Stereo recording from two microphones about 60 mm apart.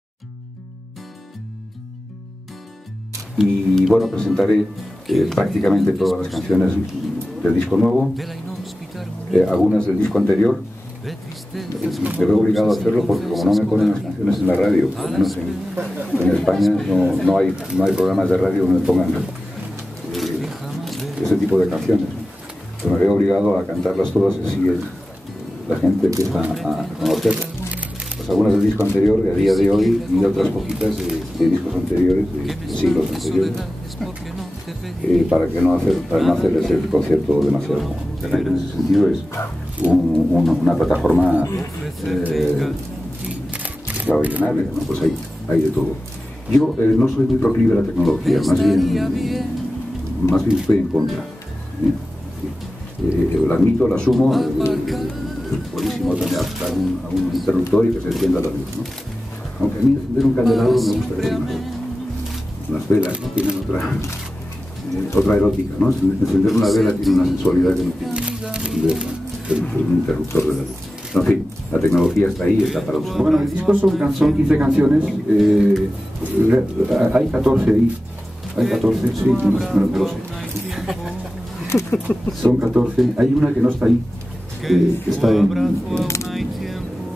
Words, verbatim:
Y bueno, presentaré eh, prácticamente todas las canciones del disco nuevo, eh, algunas del disco anterior. Me veo obligado a hacerlo porque como no me ponen las canciones en la radio, por lo menos en, en España no, no, hay, no hay programas de radio donde pongan eh, ese tipo de canciones. Pero me veo obligado a cantarlas todas y así la gente empieza a, a conocerlas. Pues algunas del disco anterior, de a día de hoy, y otras poquitas de, de discos anteriores, de, de siglos anteriores, eh, para, que no hacer, para no hacerles el concierto demasiado. En ese sentido es un, un, una plataforma eh, extraordinaria, ¿no? Pues hay, hay de todo. Yo eh, no soy muy proclive a la tecnología, más bien, más bien estoy en contra. ¿eh? Eh, la admito, la asumo. Eh, es buenísimo tener hasta un, a un interruptor y que se encienda la luz, ¿no? Aunque a mí encender un candelabro me gusta ver las velas, ¿no? Tienen otra, eh, otra erótica, ¿no? Encender una vela tiene una sensualidad que no tiene un interruptor de la luz. En fin, la tecnología está ahí, está para usar. Bueno, el disco son, son quince canciones, eh, hay catorce ahí, hay catorce, sí, no, no, no lo sé. Son catorce, hay una que no está ahí, que, que está en, en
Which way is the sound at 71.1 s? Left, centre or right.
Centre.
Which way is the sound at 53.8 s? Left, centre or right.
Centre.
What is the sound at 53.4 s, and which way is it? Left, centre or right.
Speech, left.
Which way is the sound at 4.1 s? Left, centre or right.
Centre.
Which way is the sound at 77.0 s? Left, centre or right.
Centre.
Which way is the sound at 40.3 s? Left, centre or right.
Centre.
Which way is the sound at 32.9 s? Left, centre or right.
Centre.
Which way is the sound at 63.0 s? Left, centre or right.
Centre.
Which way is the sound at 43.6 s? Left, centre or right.
Right.